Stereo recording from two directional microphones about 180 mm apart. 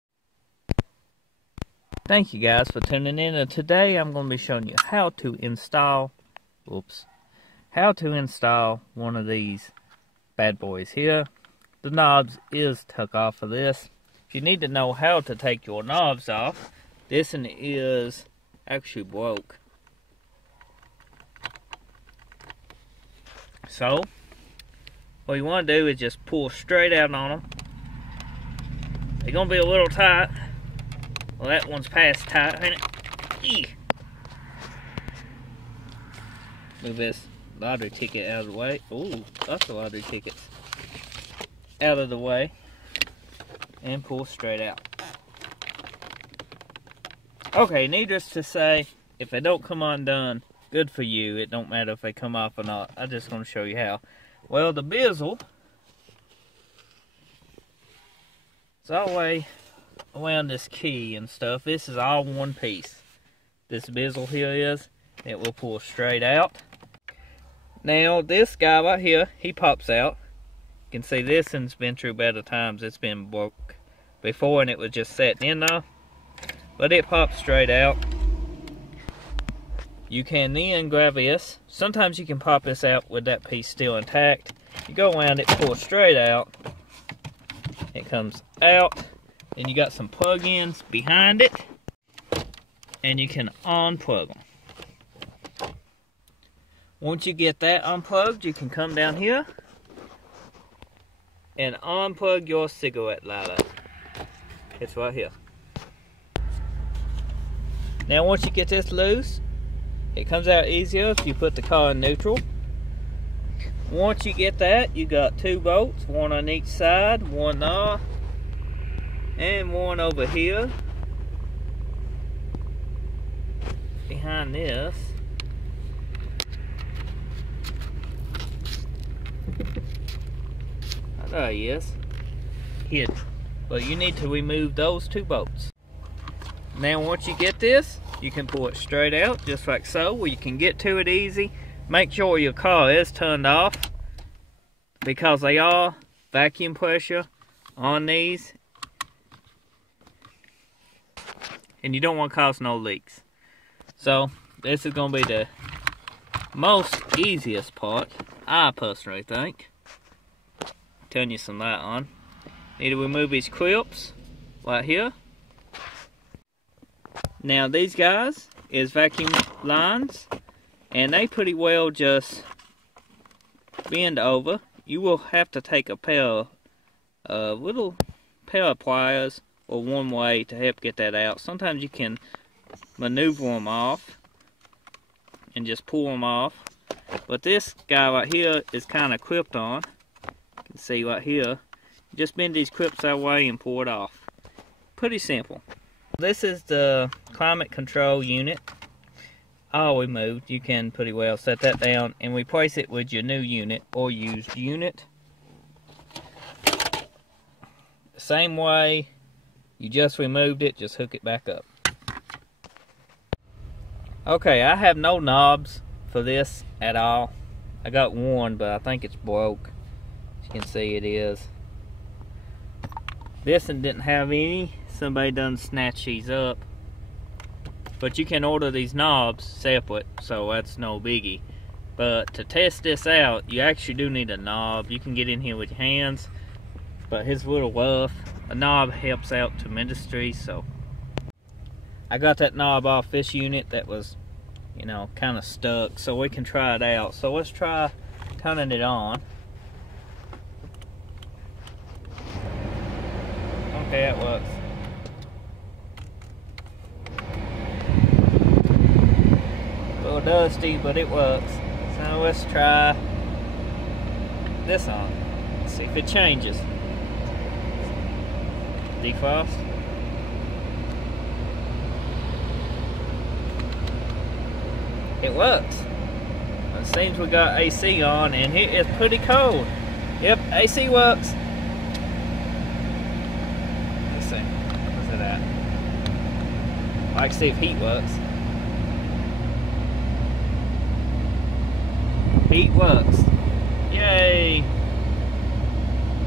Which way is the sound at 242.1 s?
25° left (ahead or behind).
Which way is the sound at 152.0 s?
10° left (ahead or behind).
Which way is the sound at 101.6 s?
10° right (ahead or behind).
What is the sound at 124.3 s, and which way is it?
Speech, 10° left (ahead or behind).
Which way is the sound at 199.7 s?
15° left (ahead or behind).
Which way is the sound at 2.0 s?
20° left (ahead or behind).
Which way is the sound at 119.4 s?
Centre (ahead or behind).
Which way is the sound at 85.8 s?
15° left (ahead or behind).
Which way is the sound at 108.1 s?
20° left (ahead or behind).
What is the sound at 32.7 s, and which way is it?
Typing, 30° right (ahead or behind).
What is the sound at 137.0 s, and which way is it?
Speech, 15° right (ahead or behind).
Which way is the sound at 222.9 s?
10° left (ahead or behind).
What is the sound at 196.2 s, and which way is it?
Speech, 20° left (ahead or behind).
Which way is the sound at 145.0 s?
10° right (ahead or behind).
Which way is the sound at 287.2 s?
20° left (ahead or behind).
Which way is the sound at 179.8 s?
10° left (ahead or behind).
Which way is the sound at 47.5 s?
20° left (ahead or behind).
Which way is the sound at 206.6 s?
30° left (ahead or behind).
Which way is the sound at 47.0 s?
30° right (ahead or behind).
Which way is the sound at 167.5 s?
10° left (ahead or behind).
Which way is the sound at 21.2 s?
25° right (ahead or behind).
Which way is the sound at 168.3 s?
5° left (ahead or behind).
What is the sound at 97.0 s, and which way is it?
Speech, 20° left (ahead or behind).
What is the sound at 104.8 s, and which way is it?
Speech, 10° right (ahead or behind).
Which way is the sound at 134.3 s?
Centre (ahead or behind).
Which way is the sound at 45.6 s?
30° right (ahead or behind).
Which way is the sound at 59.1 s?
20° left (ahead or behind).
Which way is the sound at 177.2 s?
5° left (ahead or behind).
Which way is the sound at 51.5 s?
20° left (ahead or behind).